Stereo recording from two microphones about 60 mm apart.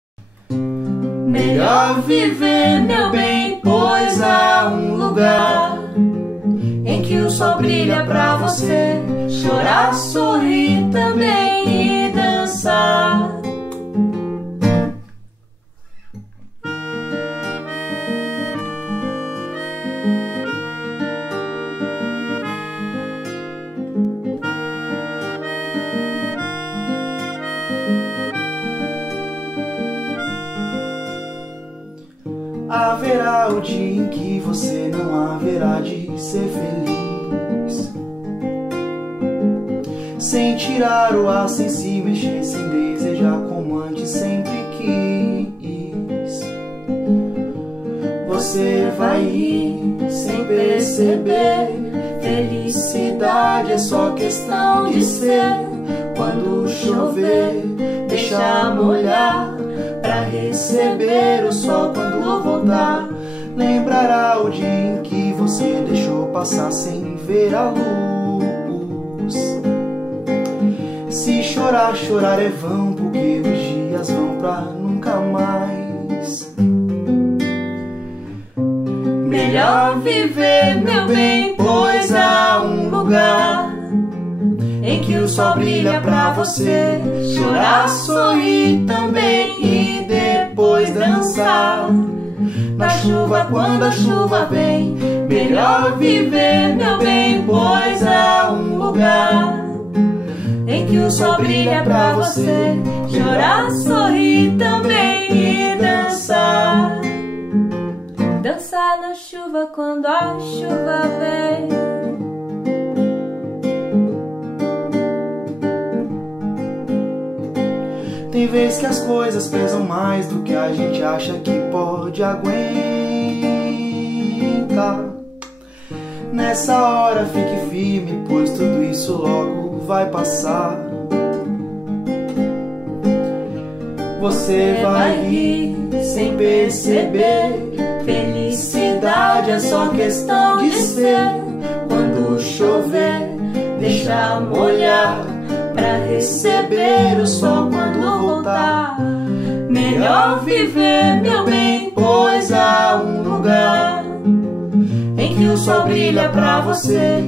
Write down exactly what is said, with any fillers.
Melhor viver, meu bem, pois há um lugar em que o sol brilha pra você chorar, sorrir também e dançar. Haverá o dia em que você não haverá de ser feliz, sem tirar o ar, sem se mexer, sem desejar como antes sempre quis. Você vai ir sem perceber, felicidade é só questão de ser. Quando chover, deixa molhar, pra receber o sol quando voltar. Lembrará o dia em que você deixou passar sem ver a luz. Se chorar, chorar é vão, porque os dias vão pra nunca mais. Melhor viver, meu bem, pois há um lugar em que o sol brilha pra você chorar, sorrir também e depois dançar. Na chuva, quando a chuva vem, melhor viver, meu bem, pois há um lugar em que o sol brilha pra você chorar, sorrir também e dançar. Dançar na chuva quando a chuva vem. Tem vezes que as coisas pesam mais do que a gente acha que pode aguentar. Nessa hora fique firme, pois tudo isso logo vai passar. Você vai rir sem perceber, felicidade é só questão de ser. Quando chover, deixa molhar, pra receber o sol quando voltar. Melhor viver, meu bem, pois há um lugar em que o sol brilha pra você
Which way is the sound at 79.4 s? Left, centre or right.
Centre.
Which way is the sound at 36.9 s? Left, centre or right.
Right.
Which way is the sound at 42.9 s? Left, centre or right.
Centre.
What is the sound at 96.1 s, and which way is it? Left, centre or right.
Music, left.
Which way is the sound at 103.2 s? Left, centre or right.
Centre.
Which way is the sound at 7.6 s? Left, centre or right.
Left.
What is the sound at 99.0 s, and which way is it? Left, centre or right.
Music, left.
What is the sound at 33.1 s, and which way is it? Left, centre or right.
Music, right.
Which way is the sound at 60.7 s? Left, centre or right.
Centre.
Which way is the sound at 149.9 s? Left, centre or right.
Centre.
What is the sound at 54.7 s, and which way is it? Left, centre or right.
Music, centre.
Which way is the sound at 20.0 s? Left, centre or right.
Centre.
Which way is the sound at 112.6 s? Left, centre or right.
Centre.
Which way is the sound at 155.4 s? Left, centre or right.
Centre.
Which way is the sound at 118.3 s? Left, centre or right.
Centre.